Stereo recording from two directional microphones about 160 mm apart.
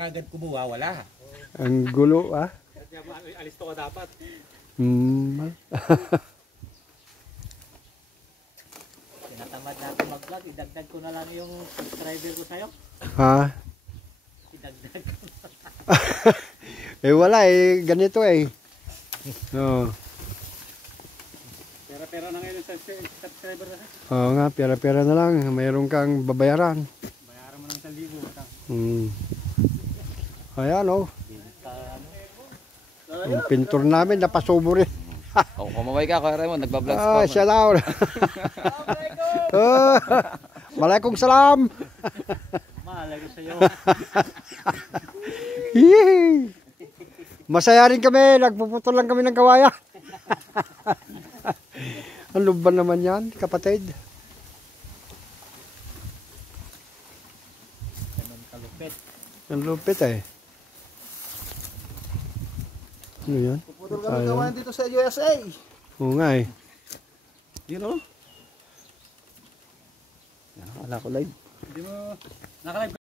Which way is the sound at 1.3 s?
10° left (ahead or behind).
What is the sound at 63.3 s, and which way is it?
Speech, 20° left (ahead or behind).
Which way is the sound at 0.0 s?
30° right (ahead or behind).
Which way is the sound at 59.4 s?
Centre (ahead or behind).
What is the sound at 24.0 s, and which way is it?
Speech, centre (ahead or behind).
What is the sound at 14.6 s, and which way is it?
Speech, 20° right (ahead or behind).